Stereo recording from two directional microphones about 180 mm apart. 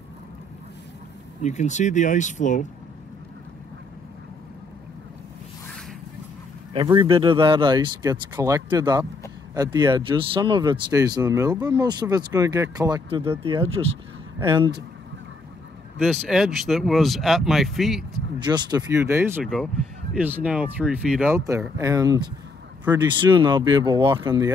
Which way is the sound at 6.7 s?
25° right (ahead or behind).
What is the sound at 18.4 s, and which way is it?
Speech, 25° right (ahead or behind).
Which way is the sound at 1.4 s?
40° left (ahead or behind).